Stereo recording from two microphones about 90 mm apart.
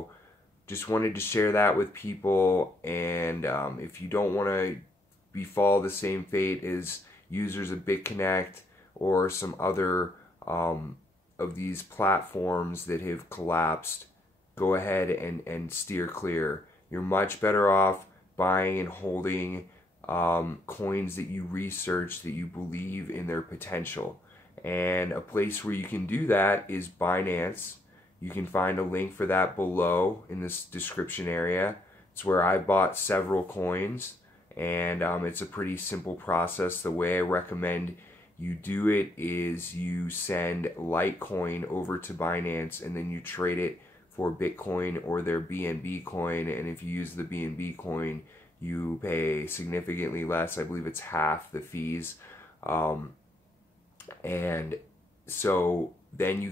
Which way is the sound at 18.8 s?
25° left (ahead or behind).